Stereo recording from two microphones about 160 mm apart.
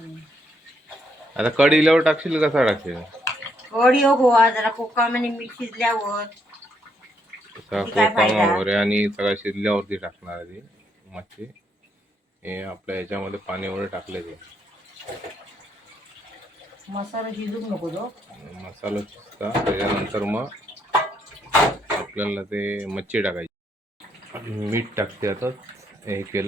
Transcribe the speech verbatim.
आता कढील्यावर टाकशील कसा टाकशील कढी हो जरा कोकम आणि मीठ शिजल्यावर कोकम वगैरे आणि सगळं शिजल्यावरती टाकणार आधी मच्छी हे आपल्या ह्याच्यामध्ये पाणी वगैरे टाकले ते मसाला शिजून नको तो मसाला शिजता त्याच्यानंतर मग आपल्याला ते मच्छी टाकायची मीठ टाकते आता हे केलं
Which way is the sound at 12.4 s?
10° right (ahead or behind).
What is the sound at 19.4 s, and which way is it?
Speech, 15° right (ahead or behind).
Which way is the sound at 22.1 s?
10° right (ahead or behind).